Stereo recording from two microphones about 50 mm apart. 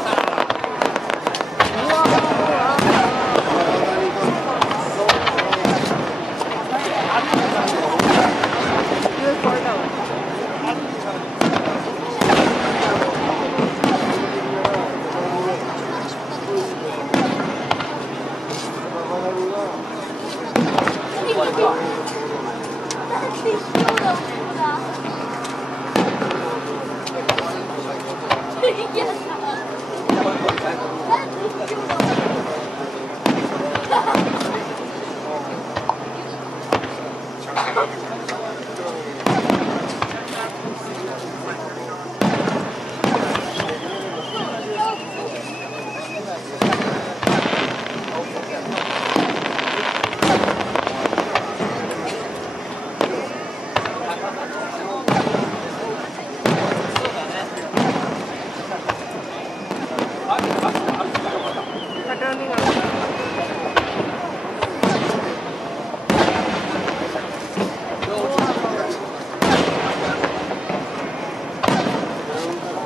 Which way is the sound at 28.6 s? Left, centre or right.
Centre.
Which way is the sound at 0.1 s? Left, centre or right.
Centre.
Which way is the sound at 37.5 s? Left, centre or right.
Left.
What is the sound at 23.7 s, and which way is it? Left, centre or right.
Chop, centre.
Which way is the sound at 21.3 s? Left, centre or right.
Centre.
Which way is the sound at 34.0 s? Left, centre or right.
Centre.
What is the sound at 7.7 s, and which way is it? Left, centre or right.
Fireworks, centre.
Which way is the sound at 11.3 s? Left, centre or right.
Centre.